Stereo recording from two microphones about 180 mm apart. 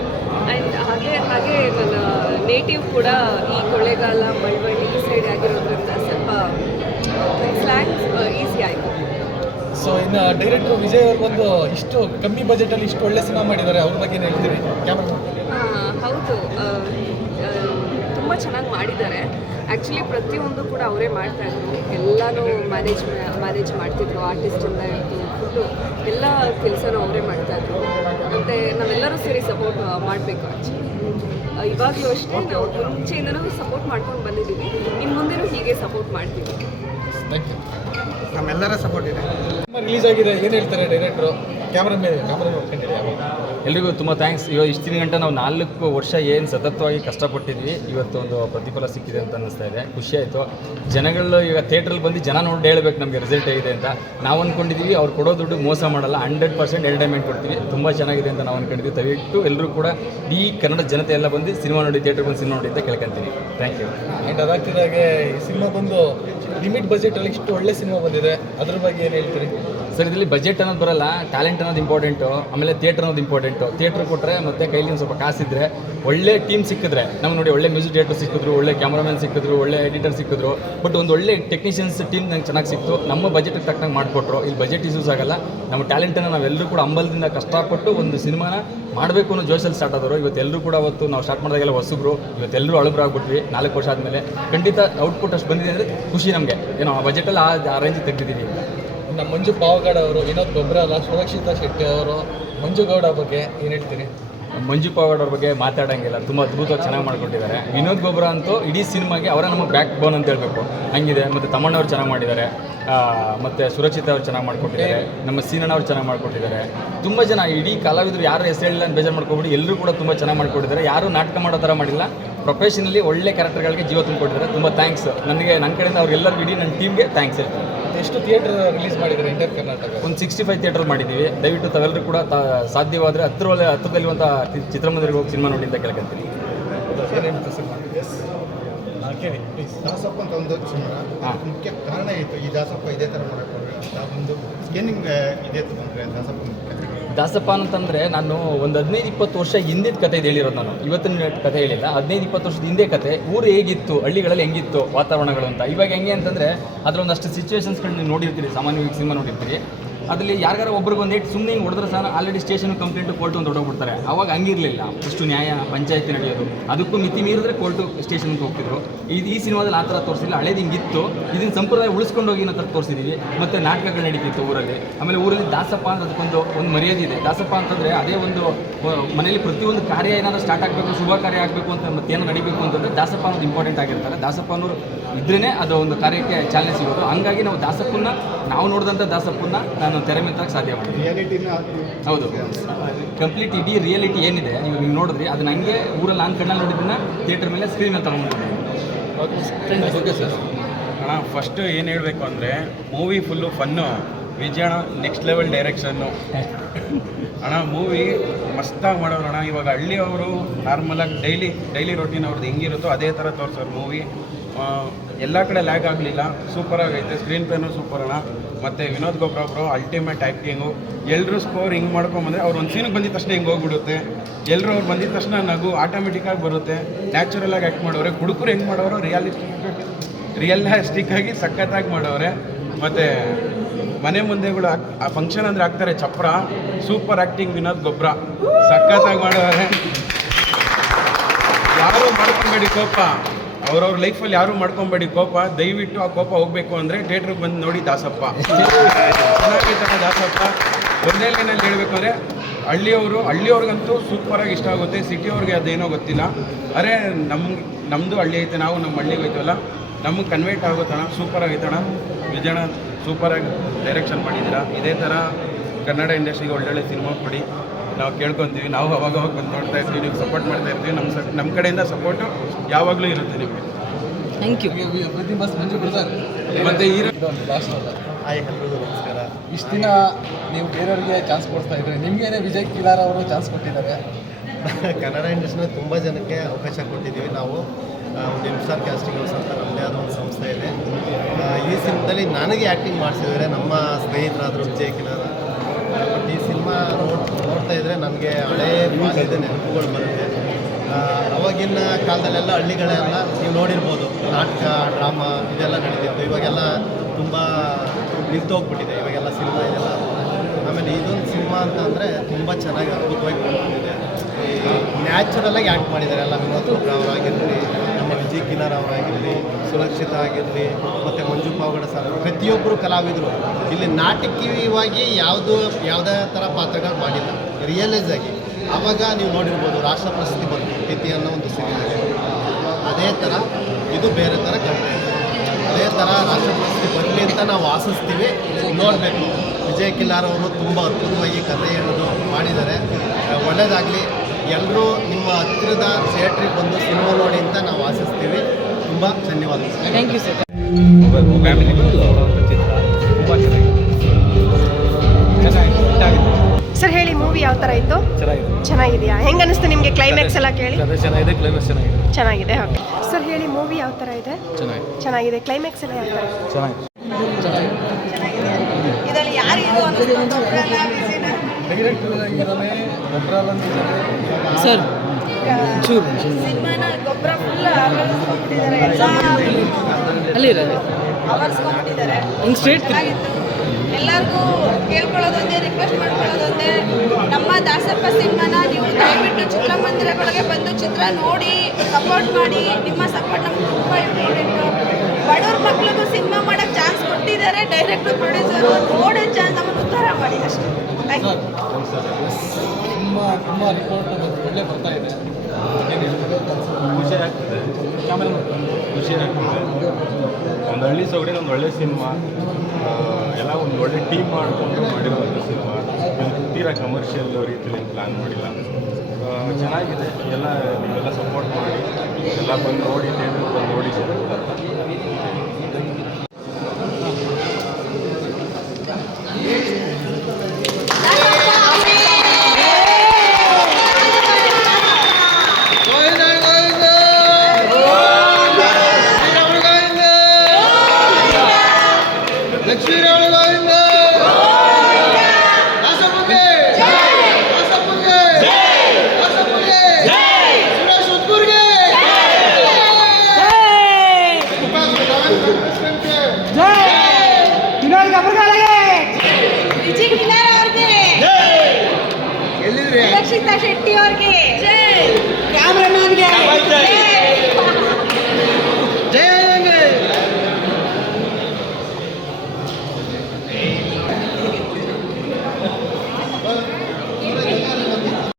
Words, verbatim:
And ಹಾಗೆ ಹಾಗೆ ನನ್ನ ನೇಟಿವ್ ಕೂಡ ಈ ಕೊಳ್ಳೇಗಾಲ ಮಳವಳ್ಳಿ ಈ ಸೈಡ್ ಆಗಿರೋದ್ರಿಂದ ಸ್ವಲ್ಪ ಸ್ಲ್ಯಾಂಗ್ ಈಸಿ ಆಯಿತು. ಸೊ ಇನ್ನು ಡೈರೆಕ್ಟರ್ ವಿಜಯ್ ಅವ್ರಿಗೊಂದು ಇಷ್ಟು ಕಮ್ಮಿ ಬಜೆಟಲ್ಲಿ ಇಷ್ಟು ಒಳ್ಳೆ ಸಿನಿಮಾ ಮಾಡಿದ್ದಾರೆ, ಅವ್ರ ಬಗ್ಗೆ ಹೇಳ್ತೀವಿ ಕ್ಯಾಮ್ರಾ? ಹಾಂ ಹೌದು, ತುಂಬ ಚೆನ್ನಾಗಿ ಮಾಡಿದ್ದಾರೆ. ಆ್ಯಕ್ಚುಲಿ ಪ್ರತಿಯೊಂದು ಕೂಡ ಅವರೇ ಮಾಡ್ತಾಯಿದ್ರು, ಎಲ್ಲನೂ ಮ್ಯಾನೇಜ್ ಮ್ಯಾನೇಜ್ ಮಾಡ್ತಿದ್ರು, ಆರ್ಟಿಸ್ಟಿಂದ ಇತ್ತು ಫುಲ್ಲು ಎಲ್ಲ ಕೆಲಸನೂ ಅವರೇ ಮಾಡ್ತಾಯಿದ್ರು. ಮತ್ತು ನಾವೆಲ್ಲರೂ ಸೇರಿ ಸಪೋರ್ಟ್ ಮಾಡಬೇಕು. ಆ್ಯಕ್ಚುಲಿ ಇವಾಗಲೂ ಅಷ್ಟೇ ನಾವು ಮುಂಚೆಯಿಂದನೂ ಸಪೋರ್ಟ್ ಮಾಡ್ಕೊಂಡು ಬಂದಿದ್ದೀವಿ, ಇನ್ನು ಮುಂದೆನೂ ಹೀಗೆ ಸಪೋರ್ಟ್ ಮಾಡ್ತೀವಿ. ನಮ್ಮೆಲ್ಲರ ಸಪೋರ್ಟ್ ಇದೆ. ರಿಲೀಸ್ ಆಗಿದೆ, ಏನು ಹೇಳ್ತಾರೆ ಡೈರೆಕ್ಟ್ರು? ಕ್ಯಾಮ್ರಾ ಮೇಲೆ ಕ್ಯಾಮ್ರಾ ಎಲ್ರಿಗೂ ತುಂಬ ಥ್ಯಾಂಕ್ಸ್. ಇವಾಗ ಇಷ್ಟು ದಿನ ಗಂಟೆ ನಾವು ನಾಲ್ಕು ವರ್ಷ ಏನು ಸತತವಾಗಿ ಕಷ್ಟಪಟ್ಟಿದ್ವಿ, ಇವತ್ತು ಒಂದು ಪ್ರತಿಫಲ ಸಿಕ್ಕಿದೆ ಅಂತ ಅನ್ನಿಸ್ತಾ ಇದೆ. ಖುಷಿ ಆಯಿತು. ಜನಗಳು ಈಗ ಥಿಯೇಟ್ರಲ್ಲಿ ಬಂದು ಜನ ನೋಡಿ ಹೇಳ್ಬೇಕು ನಮಗೆ ರಿಸಲ್ಟ್ ಹೇಗಿದೆ ಅಂತ. ನಾವು ಅಂದ್ಕೊಂಡಿದ್ದೀವಿ ಅವ್ರು ಕೊಡೋ ದುಡ್ಡು ಮೋಸ ಮಾಡಲ್ಲ, ಹಂಡ್ರೆಡ್ ಪರ್ಸೆಂಟ್ ಎಂಟರ್ಟೈನ್ಮೆಂಟ್ ಕೊಡ್ತೀವಿ. ತುಂಬ ಚೆನ್ನಾಗಿದೆ ಅಂತ ನಾವು ಅಂದ್ಕೊಂಡಿದ್ದೀವಿ. ದಯವಿಟ್ಟು ಎಲ್ಲರೂ ಕೂಡ ಈ ಕನ್ನಡ ಜನತೆ ಎಲ್ಲ ಬಂದು ಸಿನಿಮಾ ನೋಡಿ, ಥಿಯೇಟ್ರ್ ಬಂದು ಸಿನಿಮಾ ನೋಡಿ ಅಂತ ಕೇಳ್ಕೊಂತೀನಿ. Thank you. ಆ್ಯಂಡ್ ಅದಾಗ್ತಿದ್ದಾಗೆ ಈ ಸಿನಿಮಾ ಬಂದು ಲಿಮಿಟ್ ಬಜೆಟಲ್ಲಿ ಇಷ್ಟು ಒಳ್ಳೆ ಸಿನಿಮಾ ಬಂದಿದೆ, ಅದ್ರ ಬಗ್ಗೆ ಏನು ಹೇಳ್ತೀರಿ ಸರ್? ಇದರಲ್ಲಿ ಬಜೆಟ್ ಅನ್ನೋದು ಬರಲ್ಲ, ಟ್ಯಾಲೆಂಟ್ ಅನ್ನೋದು ಇಂಪಾರ್ಟೆಂಟು, ಆಮೇಲೆ ಥಿಯೇಟ್ರ್ ಅನ್ನೋದು ಇಂಪಾರ್ಟೆಂಟು. ಥಿಯೇಟ್ರ್ ಕೊಟ್ಟರೆ ಮತ್ತು ಕೈಲಿ ಒಂದು ಸ್ವಲ್ಪ ಕಾಸಿದ್ರೆ, ಒಳ್ಳೆ ಟೀಮ್ ಸಿಕ್ಕಿದ್ರೆ, ನಮ್ಗೆ ನೋಡಿ ಒಳ್ಳೆ ಮ್ಯೂಸಿಕ್ ಡೈರೆಕ್ಟರ್ ಸಿಕ್ಕಿದ್ರು, ಒಳ್ಳೆ ಕ್ಯಾಮ್ರಾಮನ್ ಸಿಕ್ಕಿದ್ರು, ಒಳ್ಳೆ ಎಡಿಟರ್ ಸಿಕ್ಕಿದ್ರು, ಬಟ್ ಒಂದು ಒಳ್ಳೆ ಟೆಕ್ನಿಷಿಯನ್ಸ್ ಟೀಮ್ ನಂಗೆ ಚೆನ್ನಾಗಿ ಸಿಕ್ತು. ನಮ್ಮ ಬಜೆಟ್ಗೆ ತಕ್ಕಂಗೆ ಮಾಡಿಕೊಟ್ರು. ಇಲ್ಲಿ ಬಜೆಟ್ ಇಶ್ಯೂಸ್ ಆಗಲ್ಲ. ನಮ್ಮ ಟ್ಯಾಲೆಂಟನ್ನು ನಾವೆಲ್ಲರೂ ಕೂಡ ಹಂಬಲದಿಂದ ಕಷ್ಟಪಟ್ಟು ಒಂದು ಸಿನಿಮಾನ ಮಾಡಬೇಕು ಅನ್ನೋ ಜೋಶಲ್ಲಿ ಸ್ಟಾರ್ಟ್ ಆದವರು. ಇವತ್ತೆಲ್ಲರೂ ಕೂಡ ಅವತ್ತು ನಾವು ಸ್ಟಾರ್ಟ್ ಮಾಡಿದಾಗೆಲ್ಲ ಹೊಸಬ್ರು, ಇವತ್ತೆಲ್ಲರೂ ಹಳಬ್ರಾಗ್ಬಿಟ್ವಿ ನಾಲ್ಕು ವರ್ಷ ಆದಮೇಲೆ. ಖಂಡಿತ ಔಟ್ಪುಟ್ ಅಷ್ಟು ಬಂದಿದೆ ಅಂದರೆ ಖುಷಿ ನಮಗೆ. ಏನೋ ಆ ಬಜೆಟಲ್ಲಿ ಆ ರೇಂಜ್ ತೆಗೆದಿದ್ದೀವಿ. ನಮ್ಮ ಮಂಜು ಪಾವಗಡ ಅವರು, ವಿನೋದ್ ಗೊಬ್ಬರಲ್ಲ, ಸುರಕ್ಷಿತಾ ಶೆಟ್ಟಿ ಅವರು, ಮಂಜು ಗೌಡ ಬಗ್ಗೆ ಏನು ಹೇಳ್ತೀರಿ? ಮಂಜು ಪಾವಗಡ ಅವ್ರ ಬಗ್ಗೆ ಮಾತಾಡೋಂಗಿಲ್ಲ, ತುಂಬ ಅದ್ಭುತವಾಗಿ ಚೆನ್ನಾಗಿ ಮಾಡ್ಕೊಟ್ಟಿದ್ದಾರೆ. ವಿನೋದ್ ಗೊಬ್ಬರ ಅಂತೂ ಇಡೀ ಸಿನಿಮಾಗೆ ಅವರ ನಮ್ಮ ಬ್ಯಾಕ್ ಬೋನ್ ಅಂತ ಹೇಳಬೇಕು, ಹಂಗಿದೆ. ಮತ್ತು ತಮ್ಮಣ್ಣವ್ರು ಚೆನ್ನಾಗಿ ಮಾಡಿದ್ದಾರೆ, ಮತ್ತು ಸುರಕ್ಷಿತ ಅವ್ರು ಚೆನ್ನಾಗಿ ಮಾಡ್ಕೊಟ್ಟಿದ್ದಾರೆ, ನಮ್ಮ ಸೀನಣ್ಣ ಅವ್ರು ಚೆನ್ನಾಗಿ ಮಾಡ್ಕೊಟ್ಟಿದ್ದಾರೆ. ತುಂಬ ಜನ ಇಡೀ ಕಲಾವಿದರು ಯಾರು ಹೆಸರು ಹೇಳಿಲ್ಲ ಅಂತ ಬೇಜಾರು ಮಾಡ್ಕೊಬಿಟ್ಟು ಎಲ್ಲರೂ ಕೂಡ ತುಂಬ ಚೆನ್ನಾಗಿ ಮಾಡ್ಕೊಟ್ಟಿದ್ದಾರೆ. ಯಾರೂ ನಾಟಕ ಮಾಡೋ ಥರ ಮಾಡಿಲ್ಲ, ಪ್ರೊಫೆಷನಲ್ಲಿ ಒಳ್ಳೆ ಕ್ಯಾರೆಕ್ಟರ್ಗಳಿಗೆ ಜೀವ ತುಂಬಿಕೊಟ್ಟಿದ್ದಾರೆ. ತುಂಬ ಥ್ಯಾಂಕ್ಸ್. ನನಗೆ ನನ್ನ ಕಡೆಯಿಂದ ಅವ್ರಿಗೆಲ್ಲರಿಗೂ ಇಡೀ ನನ್ನ ಟೀಮ್ಗೆ ಥ್ಯಾಂಕ್ಸ್ ಹೇಳ್ತೀನಿ. ಎಷ್ಟು ಥಿಯೇಟರ್ ರಿಲೀಸ್ ಮಾಡಿದ್ದಾರೆ ಇಂಟರ್ ಕರ್ನಾಟಕ? ಒಂದು ಸಿಕ್ಸ್ಟಿ ಫೈವ್ ಥಿಯೇಟರ್ ಮಾಡಿದ್ದೀವಿ. ದಯವಿಟ್ಟು ತಾವೆಲ್ಲರೂ ಕೂಡ ತಾ ಸಾಧ್ಯವಾದರೆ ಹತ್ತಿರವಲ್ಲೇ ಹತ್ತಿರದಲ್ಲಿರುವಂಥ ಚಿತ್ರಮಂದಿರಿಗೆ ಹೋಗಿ ಸಿನಿಮಾ ನೋಡಿ ಅಂತ ಕೇಳ್ಕೊಂತೀನಿ. ದಾಸಪ್ಪ ಅಂತ ಒಂದು ಸಿನಿಮಾ ಮುಖ್ಯ ಕಾರಣ ಇತ್ತು, ಈ ದಾಸಪ್ಪ ಇದೇ ಥರ ಮಾಡೋಕ್ಕೆ ಒಂದು ಏನಿಂಗ್ ಇದೇ ತೊಗೊಂಡ್ರೆ ದಾಸಪ್ಪ ದಾಸಪ್ಪ ಅಂತಂದರೆ ನಾನು ಒಂದು ಹದಿನೈದು ಇಪ್ಪತ್ತು ವರ್ಷ ಹಿಂದಿನ ಕತೆ ಇದು ಹೇಳಿರೋದು. ನಾನು ಇವತ್ತಿನ ಕತೆ ಹೇಳಿಲ್ಲ, ಹದಿನೈದು ಇಪ್ಪತ್ತು ವರ್ಷದ ಹಿಂದೆ ಕತೆ. ಊರು ಹೇಗಿತ್ತು, ಹಳ್ಳಿಗಳಲ್ಲಿ ಹೆಂಗಿತ್ತು ವಾತಾವರಣಗಳು ಅಂತ. ಇವಾಗ ಹೆಂಗೆ ಅಂತಂದರೆ ಅದರೊಂದಷ್ಟು ಸಿಚುವೇಶನ್ಸ್ಗಳು ನೀವು ನೋಡಿರ್ತೀರಿ, ಸಾಮಾನ್ಯವಾಗಿ ಸಿನಿಮಾ ನೋಡಿರ್ತೀರಿ. ಅದರಲ್ಲಿ ಯಾರ್ಯಾರ ಒಬ್ರಿಗೆ ಒಂದು ಏಟ್ ಸುಮ್ಮನೆ ಹಿಂಗೆ ಹೊಡೆದ್ರೆ ಸಹ ಆಲ್ರೆಡಿ ಸ್ಟೇಷನ್ ಕಂಪ್ಲೇಂಟು ಕೋರ್ಟು ಒಂದು ಹೊಡೋಗ್ಬಿಡ್ತಾರೆ. ಅವಾಗ ಹಂಗಿರಲಿಲ್ಲ, ಅಷ್ಟು ನ್ಯಾಯ ಪಂಚಾಯತಿ ನಡೆಯೋದು, ಅದಕ್ಕೂ ಮಿತಿ ಮೀರಿದ್ರೆ ಕೋರ್ಟು ಸ್ಟೇಷನ್ಗೆ ಹೋಗ್ತಿದ್ರು. ಇದು ಈ ಸಿನಿಮಾದಲ್ಲಿ ಆ ಥರ ತೋರಿಸಿಲ್ಲ, ಹಳೇದು ಹಿಂಗಿತ್ತು. ಇದನ್ನು ಸಂಪ್ರದಾಯ ಉಳಿಸ್ಕೊಂಡೋಗಿ ನಾವು ಥರ ತೋರಿಸಿದ್ದೀವಿ. ಮತ್ತು ನಾಟಕಗಳು ನಡೀತಿತ್ತು ಊರಲ್ಲಿ. ಆಮೇಲೆ ಊರಲ್ಲಿ ದಾಸಪ್ಪ ಅಂತ ಅದಕ್ಕೊಂದು ಒಂದು ಮರ್ಯಾದೆ ಇದೆ. ದಾಸಪ್ಪ ಅಂತಂದರೆ ಅದೇ ಒಂದು ಮನೆಯಲ್ಲಿ ಪ್ರತಿಯೊಂದು ಕಾರ್ಯ ಏನಾದರೂ ಸ್ಟಾರ್ಟ್ ಆಗಬೇಕು, ಶುಭ ಕಾರ್ಯ ಆಗಬೇಕು ಅಂತ ಮತ್ತೆ ಏನೋ ನಡಿಬೇಕು ಅಂತಂದರೆ ದಾಸಪ್ಪ ಅನ್ನೋದು ಇಂಪಾರ್ಟೆಂಟ್ ಆಗಿರ್ತಾರೆ. ದಾಸಪ್ಪ ಅನ್ನೋರು ಇದ್ರೇ ಅದು ಒಂದು ಕಾರ್ಯಕ್ಕೆ ಚಾಲನೆ ಸಿಗೋದು. ಹಂಗಾಗಿ ನಾವು ದಾಸಪ್ಪನ್ನ ನಾವು ನೋಡಿದಂಥ ದಾಸಪ್ಪನ್ನ ನಾನು ತೆರೆ ಮೇಲೆ ತರಕ್ಕೆ ಸಾಧ್ಯ ಮಾಡಿ. ಹೌದು, ಕಂಪ್ಲೀಟ್ ಇಡೀ ರಿಯಾಲಿಟಿ ಏನಿದೆ ನೀವು ನೀವು ನೋಡಿದ್ರಿ ಅದನ್ನ ಹಂಗೆ ಊರಲ್ಲಿ ನಾನು ಕಣ್ಣಲ್ಲಿ ನೋಡಿದ್ದನ್ನ ಥಿಯೇಟರ್ ಮೇಲೆ ಸ್ಕ್ರೀನ್ ಮೇಲೆ ತಗೊಂಡ್ಬಿಟ್ಟಿದ್ದೀನಿ. Okay sir. ಅಣ್ಣ ಫಸ್ಟು ಏನು ಹೇಳಬೇಕು ಅಂದರೆ movie full fun. Vijayanna next level direction ಅಣ್ಣ. ಮೂವಿ ಮಸ್ತಾಗಿ ಮಾಡೋರು ಅಣ್ಣ. ಇವಾಗ ಹಳ್ಳಿಯವರು ನಾರ್ಮಲಾಗಿ ಡೈಲಿ ಡೈಲಿ ರೊಟೀನ್ ಅವ್ರದ್ದು ಹೆಂಗಿರುತ್ತೋ ಅದೇ ಥರ ತೋರಿಸೋರು ಮೂವಿ. ಎಲ್ಲ ಕಡೆ ಲ್ಯಾಗ್ ಆಗಲಿಲ್ಲ, ಸೂಪರಾಗೈತೆ. ಸ್ಕ್ರೀನ್ ಪ್ಲೇನು ಸೂಪರ್ ಅಣ್ಣ. ಮತ್ತು ವಿನೋದ್ ಗೊಬ್ಬರ ಒಬ್ಬರು ಅಲ್ಟಿಮೇಟ್ ಆ್ಯಕ್ಟಿಂಗು. ಎಲ್ಲರೂ ಸ್ಕೋರ್ ಹಿಂಗೆ ಮಾಡ್ಕೊಂಬಂದರೆ ಅವ್ರು ಒಂದು ಸೀನಿಗೆ ಬಂದಿದ್ದ ತಕ್ಷಣ ಹಿಂಗೆ ಹೋಗ್ಬಿಡುತ್ತೆ. ಎಲ್ಲರೂ ಅವ್ರು ಬಂದಿದ್ದ ತಕ್ಷಣ ನಗು ಆಟೋಮೆಟಿಕ್ಕಾಗಿ ಬರುತ್ತೆ. ನ್ಯಾಚುರಲಾಗಿ ಆ್ಯಕ್ಟ್ ಮಾಡೋರೆ. ಹುಡುಗರು ಹೆಂಗೆ ಮಾಡೋರು ರಿಯಾಲಿಸ್ಟಿಕ್ ರಿಯಲ್ಸ್ಟಿಕ್ಕಾಗಿ ಸಖತ್ತಾಗಿ ಮಾಡೋರೆ. ಮತ್ತು ಮನೆ ಮುಂದೆಗಳು ಆ ಫಂಕ್ಷನ್ ಅಂದರೆ ಹಾಕ್ತಾರೆ ಚಪ್ರ. ಸೂಪರ್ ಆ್ಯಕ್ಟಿಂಗ್ ವಿನೋದ್ ಗೊಬ್ಬರ ಸಖತ್ತಾಗಿ ಮಾಡೋರೆ. ಯಾರೂ ಮಾಡ್ಕೊಬೇಡಿ ಕೋಪ, ಅವ್ರವ್ರ ಲೈಫಲ್ಲಿ ಯಾರೂ ಮಾಡ್ಕೊಬೇಡಿ ಕೋಪ. ದಯವಿಟ್ಟು ಆ ಕೋಪ ಹೋಗಬೇಕು ಅಂದರೆ ಥಿಯೇಟ್ರಿಗೆ ಬಂದು ನೋಡಿ ದಾಸಪ್ಪ. ಚೆನ್ನಾಗೈತಲ್ಲ ದಾಸಪ್ಪ. ಒಂದೇ ಲೈನಲ್ಲಿ ಹೇಳಬೇಕು ಅಂದರೆ ಹಳ್ಳಿಯವರು ಹಳ್ಳಿಯವ್ರಿಗಂತೂ ಸೂಪರಾಗಿ ಇಷ್ಟ ಆಗುತ್ತೆ. ಸಿಟಿಯವ್ರಿಗೆ ಅದೇನೋ ಗೊತ್ತಿಲ್ಲ. ಅರೆ ನಮ್ಮ ನಮ್ಮದು ಹಳ್ಳಿ ಐತೆ, ನಾವು ನಮ್ಮ ಹಳ್ಳಿಗೆ ಹೋಯ್ತವಲ್ಲ, ನಮಗೆ ಕನ್ವರ್ಟ್ ಆಗೋತಣ. ಸೂಪರಾಗೈತಣ. ವಿಜಯಣ್ಣ ಸೂಪರಾಗಿ ಡೈರೆಕ್ಷನ್ ಮಾಡಿದ್ದೀರಾ. ಇದೇ ಥರ ಕನ್ನಡ ಇಂಡಸ್ಟ್ರಿಗೆ ಒಳ್ಳೊಳ್ಳೆ ಸಿನಿಮಾ ಕೊಡಿ, ನಾವು ಕೇಳ್ಕೊತೀವಿ. ನಾವು ಅವಾಗ ಅವಾಗ ಬಂದು ನೋಡ್ತಾ ಇರ್ತೀವಿ, ನೀವು ಸಪೋರ್ಟ್ ಮಾಡ್ತಾ ಇರ್ತೀವಿ. ನಮ್ಮ ಸ ನಮ್ಮ ಕಡೆಯಿಂದ ಸಪೋರ್ಟು ಯಾವಾಗಲೂ ಇರುತ್ತೆ ನಿಮಗೆ. Thank you. Bus Manju brother ಮತ್ತು ಹೀರೋ ಲಾಸ್ಟ್ ಅಲ್ಲ. ಹಾಯ್ ಎಲ್ರಿಗೂ ನಮಸ್ಕಾರ. ಇಷ್ಟು ದಿನ ನೀವು ಬೇರೆಯವ್ರಿಗೆ ಚಾನ್ಸ್ ಕೊಡ್ತಾ ಇದ್ರಿ, ನಿಮಗೇನೆ ವಿಜಯ್ ಕಿಲಾರ್ ಅವರು ಚಾನ್ಸ್ ಕೊಟ್ಟಿದ್ದಾರೆ. ಕನ್ನಡ ಇಂಡಸ್ಟ್ರಿಯಲ್ಲಿ ತುಂಬ ಜನಕ್ಕೆ ಅವಕಾಶ ಕೊಟ್ಟಿದ್ದೀವಿ ನಾವು. ಒಂದು ಎಮ್ ಸ್ಟಾರ್ ಕ್ಯಾಸ್ಟಿಂಗ್ ಹೌಸ್ ಅಂತ ನಮ್ಮದೇ ಆದ ಒಂದು ಸಂಸ್ಥೆ ಇದೆ. ಈ ಸಿನಿಮಾದಲ್ಲಿ ನನಗೆ ಆ್ಯಕ್ಟಿಂಗ್ ಮಾಡಿಸಿದ್ದಾರೆ ನಮ್ಮ ಸ್ನೇಹಿತರಾದರು ವಿಜಯ್ ಕಿಲಾರ್. ಬಟ್ ಈ ಸಿನಿಮಾ ನೋಡ್ ನೋಡ್ತಾ ಇದ್ದರೆ ನನಗೆ ಹಳೇ ಬಾಲ್ಯದ ನೆನಪುಗಳು ಬರುತ್ತೆ. ಅವಾಗಿನ ಕಾಲದಲ್ಲೆಲ್ಲ ಹಳ್ಳಿಗಳೆಲ್ಲ ನೀವು ನೋಡಿರ್ಬೋದು, ನಾಟಕ ಡ್ರಾಮಾ ಇದೆಲ್ಲ ನಡೀತಿತ್ತು. ಇವಾಗೆಲ್ಲ ತುಂಬ ನಿಂತೋಗ್ಬಿಟ್ಟಿದೆ ಇವಾಗೆಲ್ಲ ಸಿನಿಮಾ ಇದೆಲ್ಲ. ಆಮೇಲೆ ಇದೊಂದು ಸಿನಿಮಾ ಅಂತ ಅಂದರೆ ತುಂಬ ಚೆನ್ನಾಗಿ ಅದ್ಭುತವಾಗಿ ಬಂದಿದೆ. ಈ ನ್ಯಾಚುರಲಾಗಿ ಆ್ಯಕ್ಟ್ ಮಾಡಿದ್ದಾರೆ ಎಲ್ಲ. ವಿನೋದ್ ಚೋಪ್ರಾ ಅವರಾಗಿರಲಿ, ನಮ್ಮ ವಿಜಯ್ ಕಿಲಾರ್ ಅವರಾಗಿರಲಿ, ಸುರಕ್ಷಿತಾ ಆಗಿರಲಿ, ಮತ್ತು ಮಂಜು ಪಾವಗಡ ಸರ್, ಪ್ರತಿಯೊಬ್ಬರು ಕಲಾವಿದರು ಇಲ್ಲಿ ನಾಟಕೀಯವಾಗಿ ಯಾವುದು ಯಾವುದೇ ಥರ ಪಾತ್ರಗಳು ಮಾಡಿಲ್ಲ, ರಿಯಲೈಸ್ ಆಗಿ. ಆವಾಗ ನೀವು ನೋಡಿರ್ಬೋದು ರಾಷ್ಟ್ರ ಪ್ರಶಸ್ತಿ ಬಂತು ಪ್ರೀತಿ ಅನ್ನೋ ಒಂದು ಸಿನಿಮಾ. ಅದೇ ಥರ ಇದು ಬೇರೆ ಥರ ಕಂಟೆಂಟ್. ಅದೇ ಥರ ರಾಷ್ಟ್ರ ಪ್ರಶಸ್ತಿ ಬರಲಿ ಅಂತ ನಾವು ಆಶಿಸ್ತೀವಿ. ನೋಡಬೇಕು. ವಿಜಯ್ ಕಿಲಾರ್ ಅವರು ತುಂಬ ಅದ್ಭುತವಾಗಿ ಕಥೆ ಹೇಳೋದು ಮಾಡಿದ್ದಾರೆ. ಒಳ್ಳೆಯದಾಗಲಿ. ಎಲ್ಲರೂ ನಿಮ್ಮ ಹತ್ತಿರದ ಥಿಯೇಟ್ರಿಗೆ ಬಂದು ಸಿನಿಮಾ ನೋಡಿ ಅಂತ ನಾವು ಆಶಿಸ್ತೀವಿ. ತುಂಬ ಧನ್ಯವಾದ. Thank you sir. ಫ್ಯಾಮಿಲಿ ಚಿತ್ರ ತುಂಬ ಚೆನ್ನಾಗಿದೆ. ಚೆನ್ನಾಗಿ ಹಿಟ್ ಆಗಿದೆ ಸರ್. ಹೇಳಿ, ಮೂವಿ ಯಾವ ಥರ ಇತ್ತು? ಚೆನ್ನಾಗಿದೆ. ಚೆನ್ನಾಗಿದೆಯಾ? ಹೆಂಗೆ ಅನಿಸ್ತು ನಿಮಗೆ ಕ್ಲೈಮ್ಯಾಕ್ಸ್ ಎಲ್ಲ ಕೇಳಿ? ಚೆನ್ನಾಗಿದೆ. ಕ್ಲೈಮ್ಯಾಕ್ಸ್ ಚೆನ್ನಾಗಿದೆ. ಚೆನ್ನಾಗಿದೆ. ಓಕೆ ಸರ್, ಹೇಳಿ ಮೂವಿ ಯಾವ ಥರ ಇದೆ? ಚೆನ್ನಾಗಿದೆ. ಚೆನ್ನಾಗಿದೆ. ಕ್ಲೈಮ್ಯಾಕ್ಸ್ ಎಲ್ಲ ಯಾವ ಥರ? ಚೆನ್ನಾಗಿದೆ. ಚೆನ್ನಾಗಿದೆ. ಇದರಲ್ಲಿ ಯಾರು ಇದು ಅನಿಸ್ತು? ಡೈರೆಕ್ಟರ್ ಆಗಿರೋನೇ ಗೊಬ್ಬರ ಸರ್. ಸಿನಿಮಾನ ಗೊಬ್ಬರ ಫುಲ್ ಆವರಿಸ್ಕೊಂಡಿದ್ದಾರೆ. ಅಲ್ಲಿ ಇರೋದು ಆವರಿಸ್ಕೊಂಡಿದ್ದಾರೆ. ಹಿಂಗೆ ಸ್ಟ್ರೇಟ್ ಎಲ್ಲರಿಗೂ ಕೇಳ್ಕೊಳ್ಳೋದೊಂದೇ, ರಿಕ್ವೆಸ್ಟ್ ಮಾಡ್ಕೊಳ್ಳೋದೊಂದೇ, ನಮ್ಮ ದಾಸಪ್ಪ ಸಿನಿಮಾನ ನೀವು ದಯವಿಟ್ಟು ಚಿತ್ರಮಂದಿರಗಳಿಗೆ ಬಂದು ಚಿತ್ರ ನೋಡಿ ಸಪೋರ್ಟ್ ಮಾಡಿ. ನಿಮ್ಮ ಸಪೋರ್ಟ್ ನಮ್ಗೆ ತುಂಬ ಇಂಪಾರ್ಟೆಂಟು. ಬಡವ್ರ ಮಕ್ಳಿಗೂ ಸಿನಿಮಾ ಮಾಡೋಕ್ಕೆ ಚಾನ್ಸ್ ಕೊಟ್ಟಿದ್ದಾರೆ ಡೈರೆಕ್ಟ್ರು, ಪ್ರೊಡ್ಯೂಸರು. ನೋಡೋ ಚಾನ್ಸ್ ನಮ್ಮನ್ನು ಉದ್ಧಾರ ಮಾಡಿ ಅಷ್ಟೇ. Thank you. ತುಂಬ ತುಂಬ ರಿಪೋರ್ಟ್ ಒಳ್ಳೆ ಬರ್ತಾ ಇದೆ. ಖುಷಿ ಆಗ್ತದೆ. ಖುಷಿ ಆಗ್ತದೆ. ಒಂದು ಹಳ್ಳಿ ಸೊಗಡಿನ ಒಂದು ಒಳ್ಳೆ ಸಿನಿಮಾ, ಎಲ್ಲ ಒಂದು ಒಳ್ಳೆ ಟೀಮ್ ಮಾಡಿಕೊಂಡು ಮಾಡಿರುವಂಥ ಸಿನಿಮಾ. ತೀರಾ ಕಮರ್ಷಿಯಲ್ ರೀತಿಯಲ್ಲಿ ಪ್ಲ್ಯಾನ್ ಮಾಡಿಲ್ಲ. ಚೆನ್ನಾಗಿದೆ. ಎಲ್ಲ ನೀವೆಲ್ಲ ಸಪೋರ್ಟ್ ಮಾಡಿ, ಎಲ್ಲ ಬಂದು ನೋಡಿ, ಥಿಯೇಟರ್ ಬಂದು ನೋಡಿ. ಸುರಕ್ಷಿತಾ ಶೆಟ್ಟಿ ಅವ್ರಿಗೆ ಜೈ, ಕ್ಯಾಮರಾಮನ್ಗೆ ಜೈ, ಜೈ.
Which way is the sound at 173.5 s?
15° left (ahead or behind).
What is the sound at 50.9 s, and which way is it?
A man's voice, 20° left (ahead or behind).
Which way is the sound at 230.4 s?
5° left (ahead or behind).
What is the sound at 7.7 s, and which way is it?
Speech, 10° left (ahead or behind).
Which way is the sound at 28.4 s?
10° left (ahead or behind).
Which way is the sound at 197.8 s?
15° left (ahead or behind).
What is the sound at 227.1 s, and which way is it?
A man's voice, 5° left (ahead or behind).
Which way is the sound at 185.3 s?
20° left (ahead or behind).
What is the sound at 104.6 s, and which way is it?
Speech, 15° left (ahead or behind).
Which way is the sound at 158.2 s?
15° left (ahead or behind).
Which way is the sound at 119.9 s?
20° left (ahead or behind).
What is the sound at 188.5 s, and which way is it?
A man's voice, 20° left (ahead or behind).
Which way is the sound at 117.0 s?
20° left (ahead or behind).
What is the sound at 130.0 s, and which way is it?
Speech, 15° left (ahead or behind).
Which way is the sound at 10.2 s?
35° right (ahead or behind).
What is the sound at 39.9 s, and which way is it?
Speech, 40° right (ahead or behind).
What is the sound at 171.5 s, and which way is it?
Speech, 15° left (ahead or behind).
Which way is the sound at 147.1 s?
15° left (ahead or behind).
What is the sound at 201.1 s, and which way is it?
A man's voice, centre (ahead or behind).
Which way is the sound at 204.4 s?
5° left (ahead or behind).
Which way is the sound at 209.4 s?
5° left (ahead or behind).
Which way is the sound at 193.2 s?
20° left (ahead or behind).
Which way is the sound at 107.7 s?
15° left (ahead or behind).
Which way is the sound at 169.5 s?
15° left (ahead or behind).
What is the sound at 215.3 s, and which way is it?
A man's voice, 10° left (ahead or behind).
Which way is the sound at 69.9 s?
25° left (ahead or behind).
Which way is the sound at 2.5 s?
10° left (ahead or behind).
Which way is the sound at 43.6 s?
15° left (ahead or behind).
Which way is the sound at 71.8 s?
20° left (ahead or behind).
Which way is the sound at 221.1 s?
10° left (ahead or behind).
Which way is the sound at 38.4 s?
Centre (ahead or behind).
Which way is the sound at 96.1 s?
20° left (ahead or behind).